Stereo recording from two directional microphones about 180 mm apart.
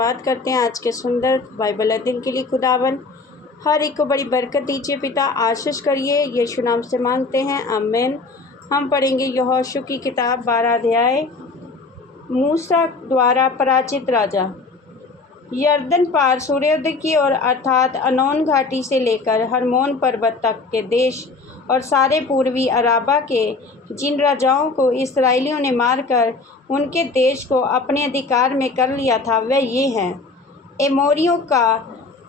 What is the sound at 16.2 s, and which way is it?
A woman's voice, 15° left (ahead or behind).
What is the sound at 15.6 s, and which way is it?
A woman's voice, 15° left (ahead or behind).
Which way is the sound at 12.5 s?
15° left (ahead or behind).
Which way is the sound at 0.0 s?
20° left (ahead or behind).